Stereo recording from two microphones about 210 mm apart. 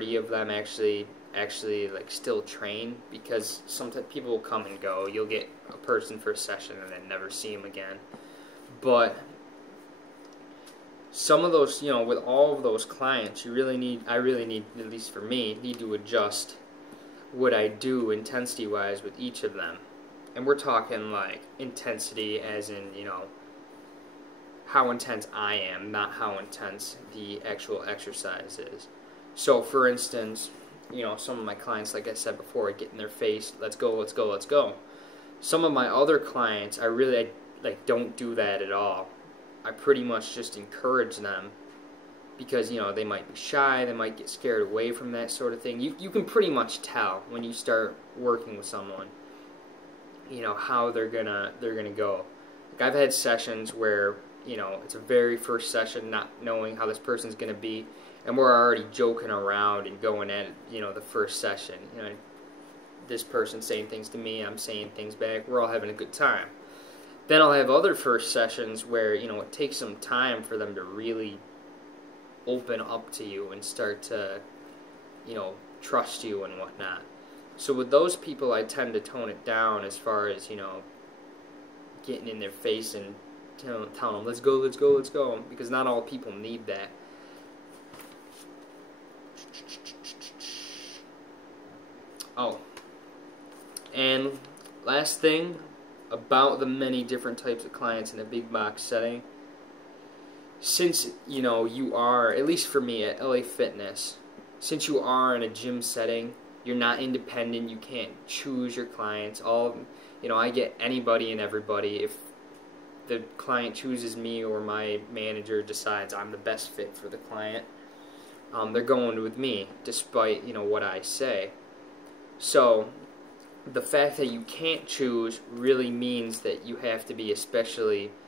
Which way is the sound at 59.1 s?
25° right (ahead or behind).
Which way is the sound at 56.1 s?
25° right (ahead or behind).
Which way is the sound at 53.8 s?
20° right (ahead or behind).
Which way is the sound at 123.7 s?
5° right (ahead or behind).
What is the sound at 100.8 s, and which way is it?
Speech, 5° right (ahead or behind).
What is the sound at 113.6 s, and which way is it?
Speech, 5° right (ahead or behind).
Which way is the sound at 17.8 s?
25° right (ahead or behind).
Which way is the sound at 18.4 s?
Centre (ahead or behind).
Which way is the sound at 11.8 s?
25° right (ahead or behind).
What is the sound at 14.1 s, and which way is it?
Speech, 25° right (ahead or behind).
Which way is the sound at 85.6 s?
Centre (ahead or behind).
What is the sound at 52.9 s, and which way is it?
Speech, 5° right (ahead or behind).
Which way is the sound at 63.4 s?
Centre (ahead or behind).